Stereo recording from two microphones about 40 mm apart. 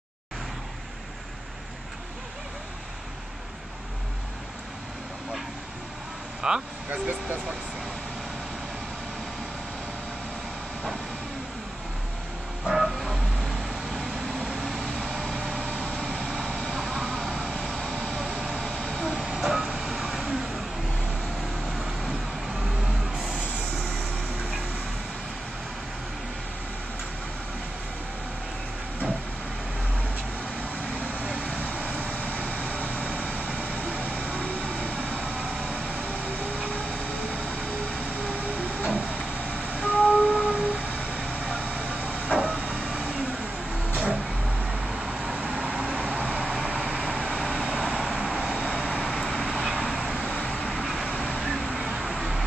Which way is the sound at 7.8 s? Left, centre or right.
Centre.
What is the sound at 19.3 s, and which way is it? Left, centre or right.
Train, centre.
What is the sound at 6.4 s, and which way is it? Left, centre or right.
Speech, centre.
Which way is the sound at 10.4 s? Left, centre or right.
Centre.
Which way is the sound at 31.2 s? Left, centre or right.
Right.